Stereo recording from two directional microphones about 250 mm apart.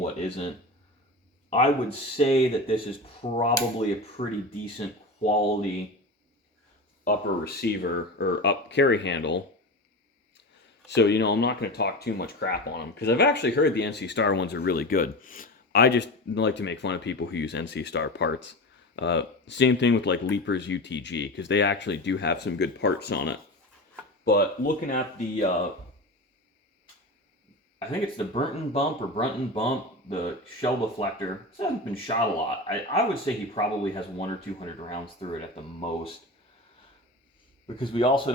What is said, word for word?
what isn't. I would say that this is probably a pretty decent quality upper receiver or up carry handle. So, you know, I'm not going to talk too much crap on them because I've actually heard the N C Star ones are really good. I just like to make fun of people who use N C Star parts. Uh, same thing with like Leapers U T G because they actually do have some good parts on it. But looking at the, uh, I think it's the Brunton bump or Brunton bump, the shell deflector. It hasn't been shot a lot. I, I would say he probably has one or two hundred rounds through it at the most. Because we also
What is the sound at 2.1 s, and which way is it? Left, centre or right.
Speech, left.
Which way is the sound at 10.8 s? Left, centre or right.
Left.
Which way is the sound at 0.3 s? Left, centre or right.
Left.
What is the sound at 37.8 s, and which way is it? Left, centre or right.
Speech, left.